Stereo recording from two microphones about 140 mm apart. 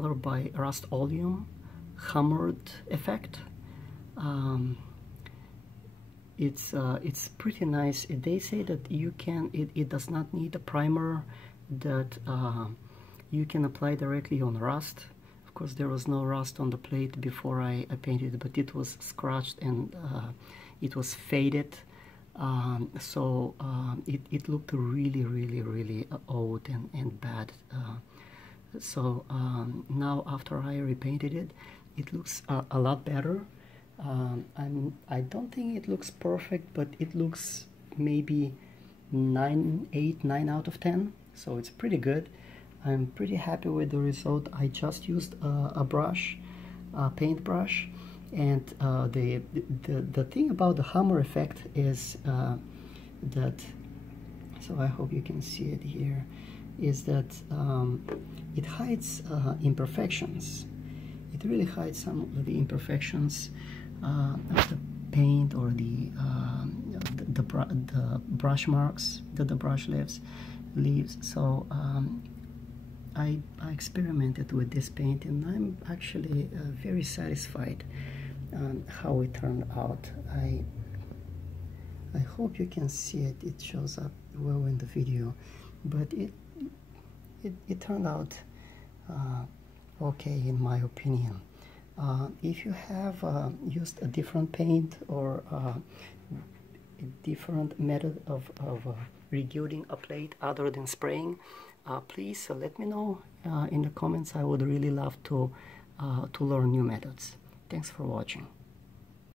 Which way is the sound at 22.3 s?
Centre (ahead or behind).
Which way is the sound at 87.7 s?
10° right (ahead or behind).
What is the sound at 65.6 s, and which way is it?
Music, 5° left (ahead or behind).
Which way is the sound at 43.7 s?
10° right (ahead or behind).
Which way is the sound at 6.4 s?
10° right (ahead or behind).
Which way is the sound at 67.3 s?
Centre (ahead or behind).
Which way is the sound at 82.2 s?
5° right (ahead or behind).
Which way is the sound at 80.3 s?
15° right (ahead or behind).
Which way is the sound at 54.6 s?
10° right (ahead or behind).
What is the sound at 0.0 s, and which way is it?
Speech, centre (ahead or behind).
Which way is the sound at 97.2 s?
Centre (ahead or behind).